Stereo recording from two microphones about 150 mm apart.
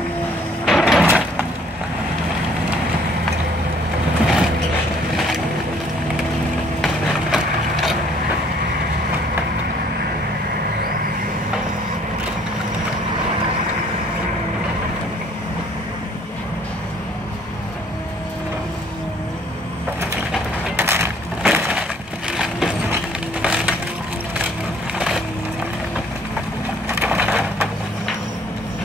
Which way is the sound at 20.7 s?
15° right (ahead or behind).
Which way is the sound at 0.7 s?
Centre (ahead or behind).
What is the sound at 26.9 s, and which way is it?
Wood, 15° right (ahead or behind).